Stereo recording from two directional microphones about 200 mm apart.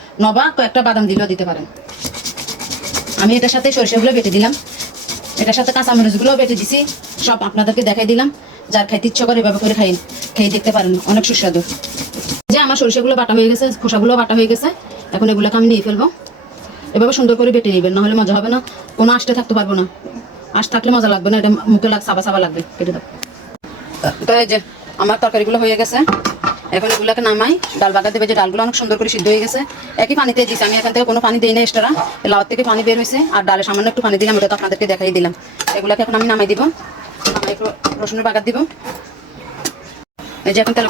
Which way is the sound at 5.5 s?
35° left (ahead or behind).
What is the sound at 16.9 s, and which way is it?
Speech, 30° left (ahead or behind).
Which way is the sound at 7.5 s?
30° left (ahead or behind).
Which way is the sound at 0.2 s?
35° left (ahead or behind).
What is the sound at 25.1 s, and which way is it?
Speech, 15° left (ahead or behind).